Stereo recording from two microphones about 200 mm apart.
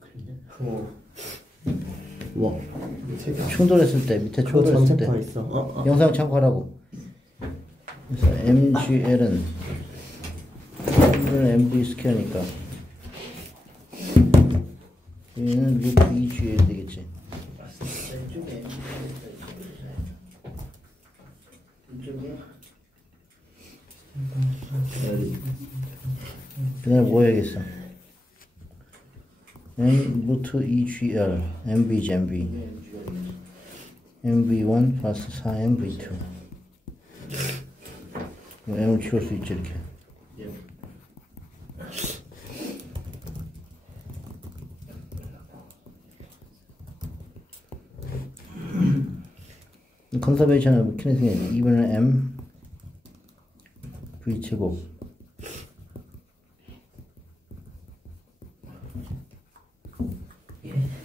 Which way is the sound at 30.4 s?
5° left (ahead or behind).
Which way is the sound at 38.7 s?
5° left (ahead or behind).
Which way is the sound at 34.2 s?
5° left (ahead or behind).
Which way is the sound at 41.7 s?
35° right (ahead or behind).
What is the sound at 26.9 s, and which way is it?
Speech, 5° left (ahead or behind).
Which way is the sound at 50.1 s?
5° left (ahead or behind).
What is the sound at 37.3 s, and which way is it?
Filing, 35° right (ahead or behind).